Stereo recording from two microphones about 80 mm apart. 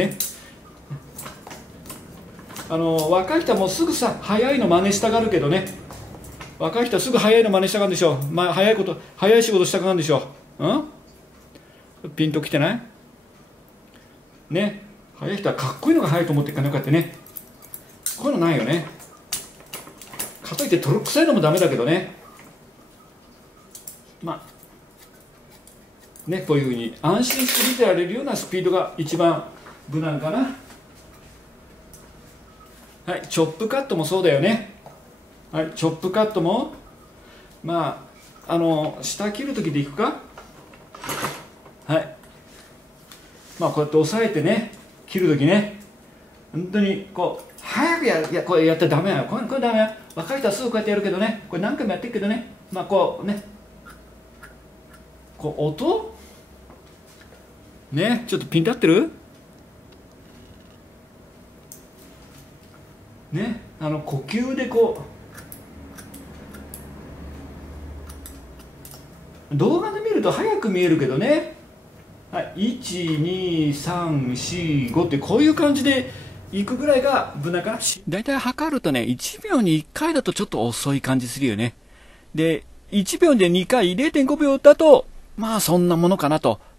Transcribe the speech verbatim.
あの若い人はもうすぐさ早いの真似したがるけどね、若い人はすぐ早いの真似したがるんでしょう、まあ、早いこと早い仕事したがるんでしょう、うん、ピンときてないね。早い人はかっこいいのが早いと思っていかなかったね。こういうのないよね。かといって泥臭いのもダメだけどね、まあね、こういうふうに安心して見てられるようなスピードが一番無難かな。はい、チョップカットもそうだよね。はい、チョップカットもまああの下切る時でいくか。はい、まあこうやって押さえてね切る時ね、本当にこう早くやる、いやこれやったらダメだよ、これこれダメだよ。若い人はすぐこうやってやるけどね、これ何回もやってるけどね、まあこうねこう音ね、ちょっとピンと合ってるね、あの呼吸でこう動画で見ると早く見えるけどね、はい、いちにさんしごってこういう感じでいくぐらいが無難かな。だいたい測るとねいちびょうにいっかいだとちょっと遅い感じするよね。でいちびょうでにかい れいてんごびょうだとまあそんなものかなと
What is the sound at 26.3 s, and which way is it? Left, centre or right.
Speech, centre.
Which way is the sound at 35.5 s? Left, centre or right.
Centre.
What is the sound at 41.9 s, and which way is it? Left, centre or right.
Speech, centre.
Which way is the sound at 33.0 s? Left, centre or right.
Centre.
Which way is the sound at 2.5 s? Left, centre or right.
Centre.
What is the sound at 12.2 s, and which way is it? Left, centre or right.
Speech, centre.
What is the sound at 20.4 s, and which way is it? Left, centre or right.
Speech, centre.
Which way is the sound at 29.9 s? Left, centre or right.
Centre.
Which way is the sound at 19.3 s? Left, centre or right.
Centre.